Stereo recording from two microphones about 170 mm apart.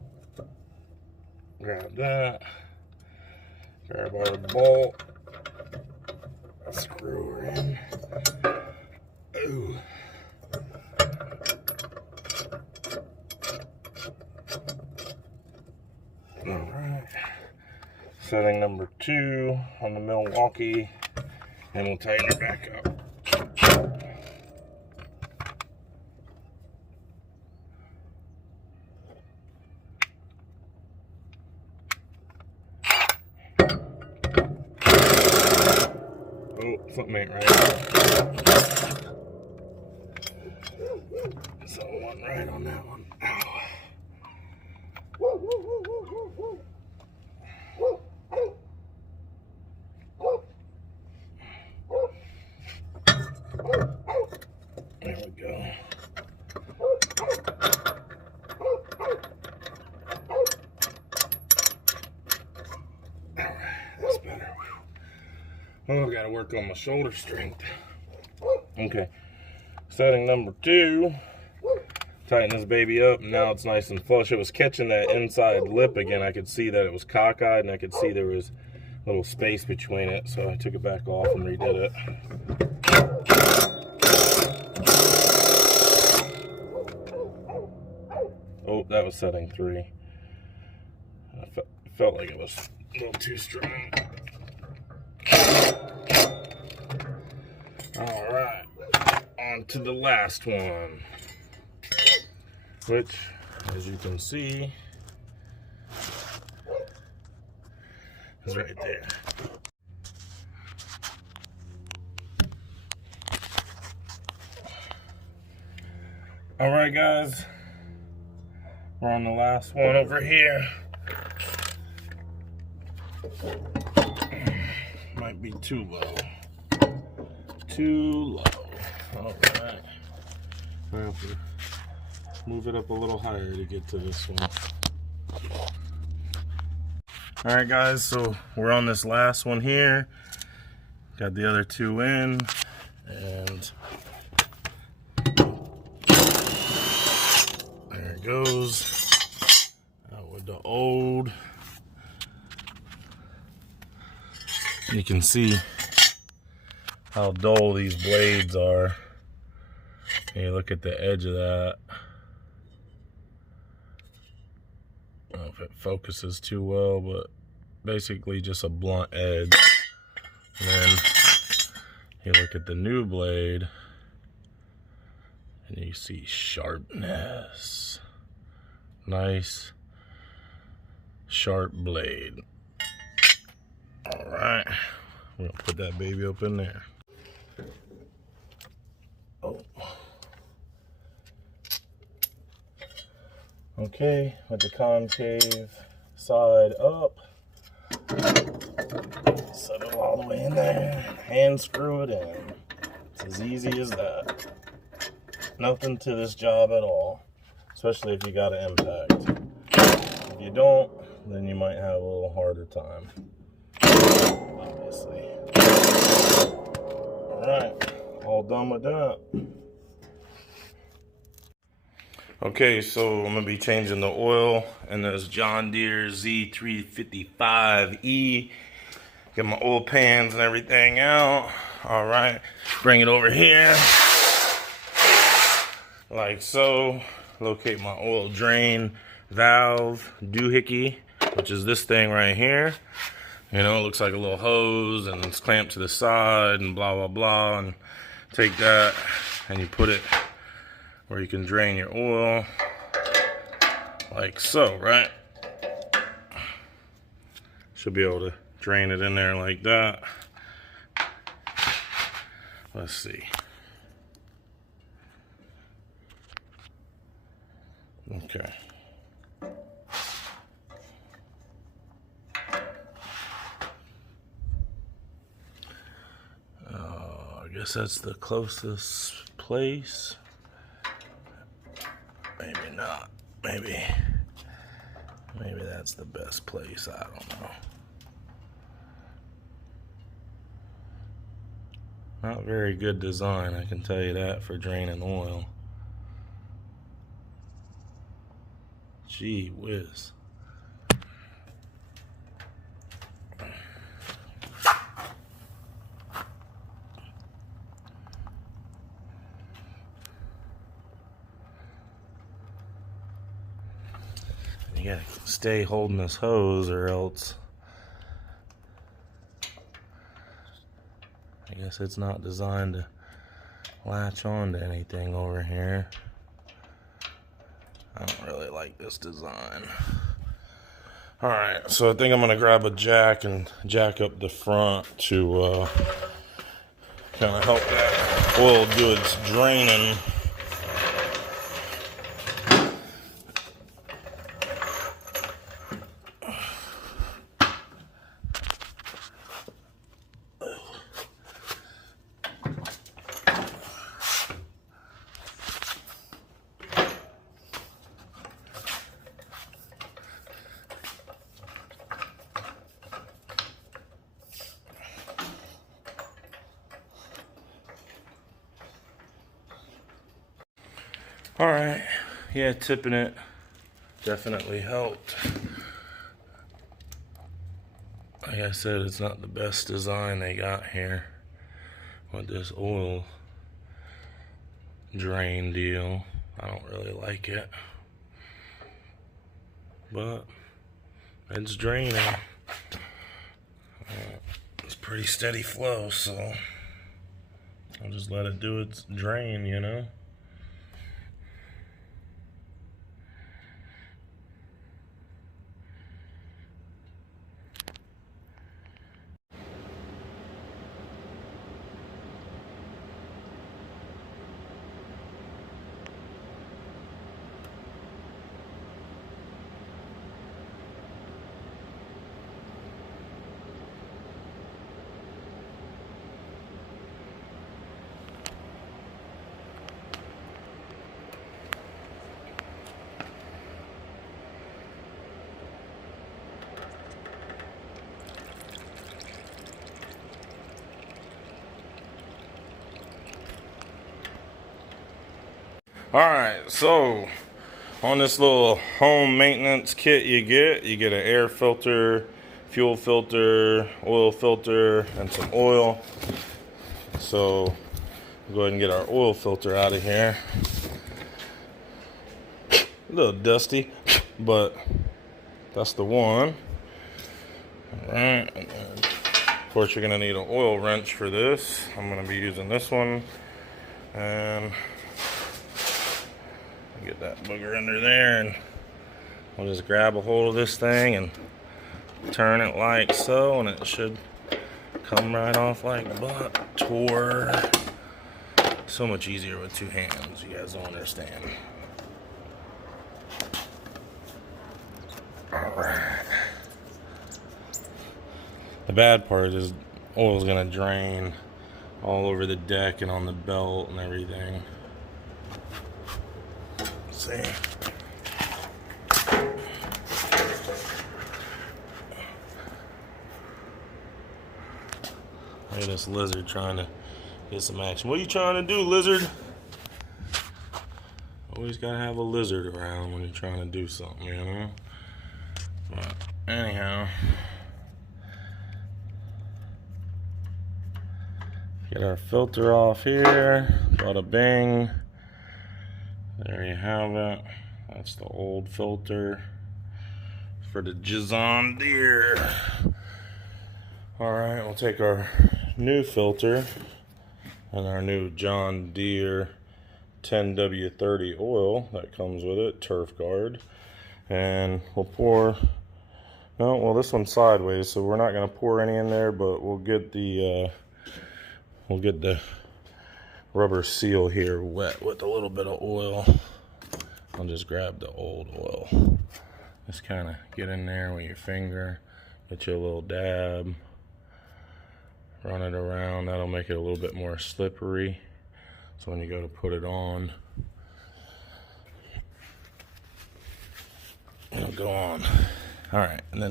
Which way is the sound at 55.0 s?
60° left (ahead or behind).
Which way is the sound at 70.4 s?
60° left (ahead or behind).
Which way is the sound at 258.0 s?
15° left (ahead or behind).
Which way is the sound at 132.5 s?
40° right (ahead or behind).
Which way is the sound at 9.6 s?
90° left.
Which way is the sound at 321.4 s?
20° right (ahead or behind).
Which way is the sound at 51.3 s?
65° left (ahead or behind).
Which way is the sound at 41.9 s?
60° left (ahead or behind).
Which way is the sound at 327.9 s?
15° right (ahead or behind).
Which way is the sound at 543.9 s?
15° right (ahead or behind).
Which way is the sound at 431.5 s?
40° right (ahead or behind).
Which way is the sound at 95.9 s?
65° left (ahead or behind).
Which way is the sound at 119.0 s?
60° right (ahead or behind).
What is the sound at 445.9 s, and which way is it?
Speech, 10° left (ahead or behind).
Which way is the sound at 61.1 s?
Centre (ahead or behind).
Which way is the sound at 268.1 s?
35° right (ahead or behind).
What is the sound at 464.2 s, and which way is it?
Speech, 30° left (ahead or behind).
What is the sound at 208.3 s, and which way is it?
Cutlery, 40° left (ahead or behind).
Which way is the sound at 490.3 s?
15° right (ahead or behind).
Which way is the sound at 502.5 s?
30° right (ahead or behind).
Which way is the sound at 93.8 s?
65° left (ahead or behind).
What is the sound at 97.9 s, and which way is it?
Sheep, 65° left (ahead or behind).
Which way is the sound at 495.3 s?
15° right (ahead or behind).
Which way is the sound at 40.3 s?
60° left (ahead or behind).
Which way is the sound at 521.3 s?
10° left (ahead or behind).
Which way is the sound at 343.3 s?
45° right (ahead or behind).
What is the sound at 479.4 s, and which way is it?
Speech, 5° right (ahead or behind).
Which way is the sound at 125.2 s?
50° right (ahead or behind).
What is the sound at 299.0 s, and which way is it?
Speech, 15° right (ahead or behind).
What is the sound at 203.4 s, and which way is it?
Cutlery, 40° left (ahead or behind).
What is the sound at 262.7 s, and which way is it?
Speech, centre (ahead or behind).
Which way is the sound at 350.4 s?
5° left (ahead or behind).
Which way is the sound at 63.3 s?
60° left (ahead or behind).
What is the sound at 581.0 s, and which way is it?
Rub, 25° right (ahead or behind).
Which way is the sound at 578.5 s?
20° right (ahead or behind).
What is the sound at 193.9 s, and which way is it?
Cutlery, 40° left (ahead or behind).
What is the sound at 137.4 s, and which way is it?
Speech, 10° left (ahead or behind).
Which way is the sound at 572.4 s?
10° right (ahead or behind).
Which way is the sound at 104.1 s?
25° left (ahead or behind).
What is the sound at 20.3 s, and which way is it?
Speech, 65° left (ahead or behind).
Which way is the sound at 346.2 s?
45° right (ahead or behind).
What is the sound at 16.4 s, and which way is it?
Dog, 60° left (ahead or behind).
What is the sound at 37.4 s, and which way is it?
Speech, centre (ahead or behind).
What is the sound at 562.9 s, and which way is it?
Speech, 15° right (ahead or behind).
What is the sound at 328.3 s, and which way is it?
Speech, 15° right (ahead or behind).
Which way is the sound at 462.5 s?
55° left (ahead or behind).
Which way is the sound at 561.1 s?
60° right (ahead or behind).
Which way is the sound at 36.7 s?
60° left (ahead or behind).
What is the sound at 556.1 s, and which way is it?
Speech, 20° right (ahead or behind).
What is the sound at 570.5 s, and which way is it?
Speech, 15° right (ahead or behind).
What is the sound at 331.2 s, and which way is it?
Speech, 20° right (ahead or behind).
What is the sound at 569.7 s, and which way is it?
Speech, 5° right (ahead or behind).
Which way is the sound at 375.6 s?
20° left (ahead or behind).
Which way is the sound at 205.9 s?
40° left (ahead or behind).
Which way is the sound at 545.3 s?
30° right (ahead or behind).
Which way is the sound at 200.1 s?
40° left (ahead or behind).